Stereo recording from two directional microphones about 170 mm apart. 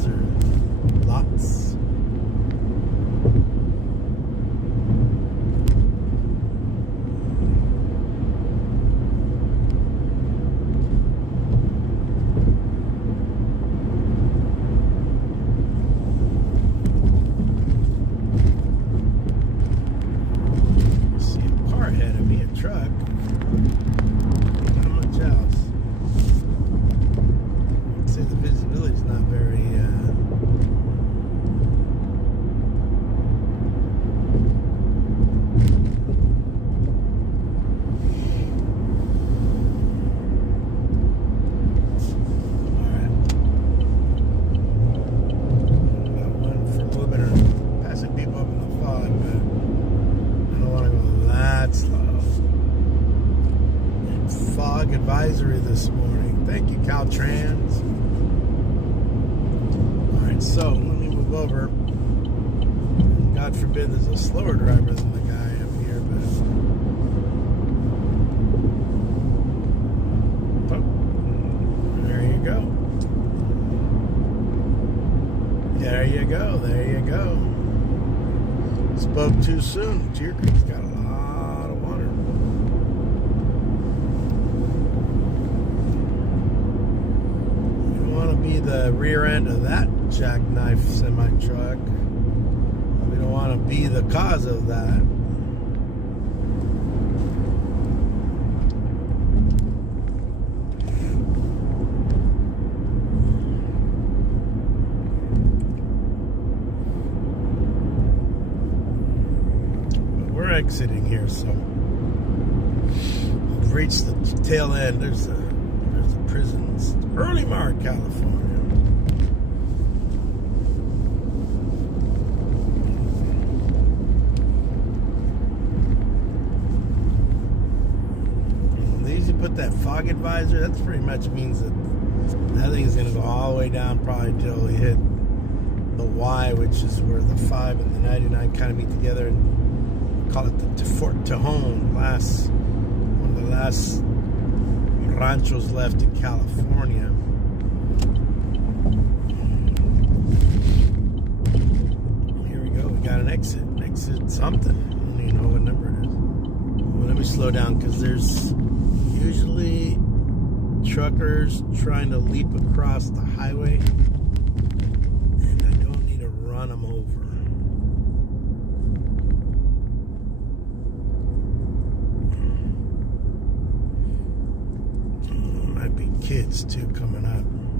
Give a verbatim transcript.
shelter lots. Advisory this morning. Thank you, Caltrans. All right, so let me move over. God forbid there's a slower driver than the guy up here, but oh, there you go. There you go. There you go. Spoke too soon. Deer Creek's got a lot of water. Be the rear end of that jackknife semi truck. We don't want to be the cause of that. But we're exiting here, so we've reached the tail end. There's a there's the prisons. Early Mark, California. They usually put that fog advisor. That's pretty much means that that thing is going to go all the way down probably till we hit the Y, which is where the five and the ninety-nine kind of meet together, and call it the Fort Tejon, last one of the last ranchos left in California. Here we go. We got an exit. Exit something. I don't even know what number it is. Well, let me slow down because there's usually truckers trying to leap across the highway, and I don't need to run them over. Kids too coming up.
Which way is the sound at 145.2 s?
15° left (ahead or behind).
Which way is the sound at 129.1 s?
15° left (ahead or behind).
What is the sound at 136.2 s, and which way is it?
Speech, 15° left (ahead or behind).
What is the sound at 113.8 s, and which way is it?
Speech, 15° left (ahead or behind).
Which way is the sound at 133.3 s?
15° left (ahead or behind).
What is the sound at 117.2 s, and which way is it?
Speech, 20° left (ahead or behind).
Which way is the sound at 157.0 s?
10° left (ahead or behind).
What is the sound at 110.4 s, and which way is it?
Vehicle, 15° left (ahead or behind).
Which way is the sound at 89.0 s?
15° left (ahead or behind).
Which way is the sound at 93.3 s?
15° left (ahead or behind).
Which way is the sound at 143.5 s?
15° left (ahead or behind).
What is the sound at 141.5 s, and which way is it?
Speech, 15° left (ahead or behind).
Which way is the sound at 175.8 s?
15° left (ahead or behind).